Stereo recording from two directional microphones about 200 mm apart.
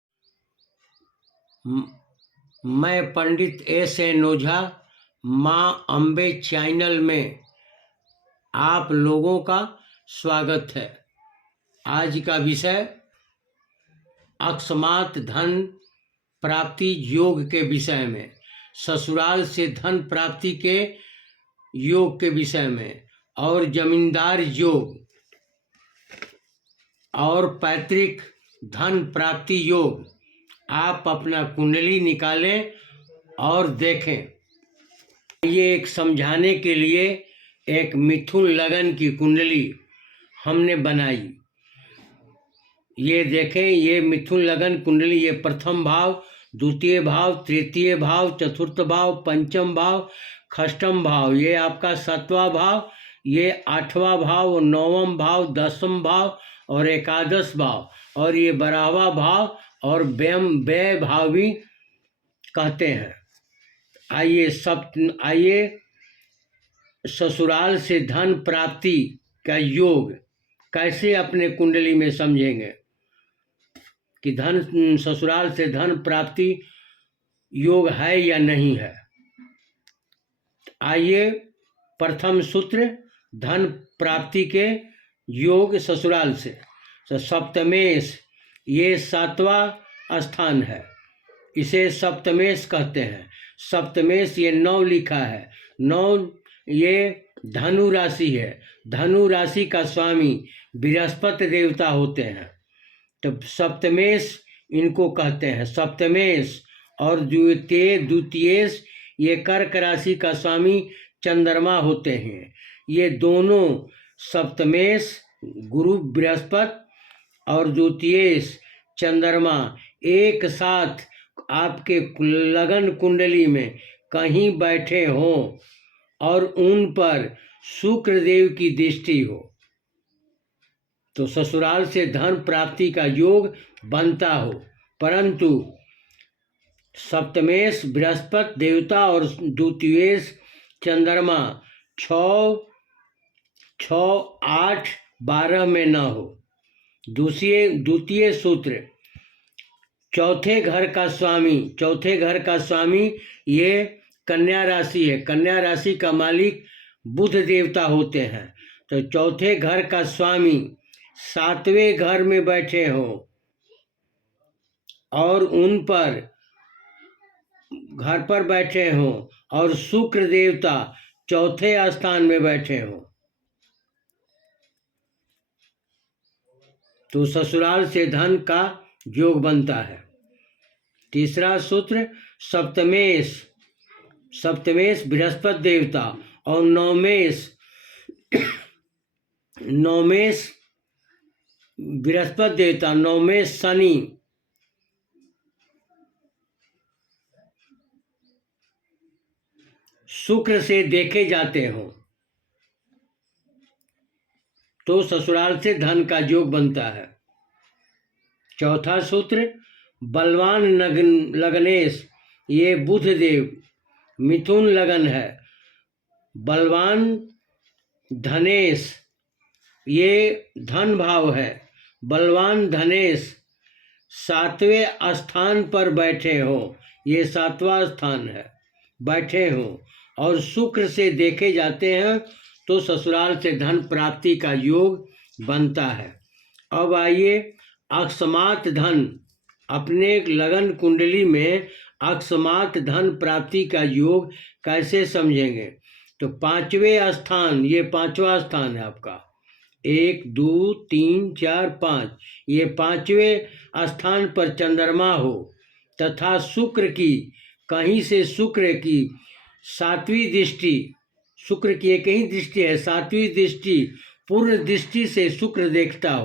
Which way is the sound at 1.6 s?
25° right (ahead or behind).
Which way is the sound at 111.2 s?
35° right (ahead or behind).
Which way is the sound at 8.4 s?
25° right (ahead or behind).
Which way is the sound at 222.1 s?
35° right (ahead or behind).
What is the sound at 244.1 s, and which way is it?
Speech, 35° right (ahead or behind).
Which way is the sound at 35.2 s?
25° right (ahead or behind).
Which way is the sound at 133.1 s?
35° right (ahead or behind).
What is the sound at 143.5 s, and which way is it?
A man's voice, 35° right (ahead or behind).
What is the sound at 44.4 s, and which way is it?
Speech, 35° right (ahead or behind).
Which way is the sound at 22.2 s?
30° right (ahead or behind).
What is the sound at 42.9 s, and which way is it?
Speech, 30° right (ahead or behind).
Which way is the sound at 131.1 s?
35° right (ahead or behind).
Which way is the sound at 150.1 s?
35° right (ahead or behind).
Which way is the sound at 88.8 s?
35° right (ahead or behind).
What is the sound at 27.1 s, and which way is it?
Speech, 25° right (ahead or behind).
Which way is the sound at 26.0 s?
55° right (ahead or behind).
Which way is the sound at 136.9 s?
35° right (ahead or behind).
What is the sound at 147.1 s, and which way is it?
A man's voice, 35° right (ahead or behind).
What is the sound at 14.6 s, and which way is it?
Speech, 25° right (ahead or behind).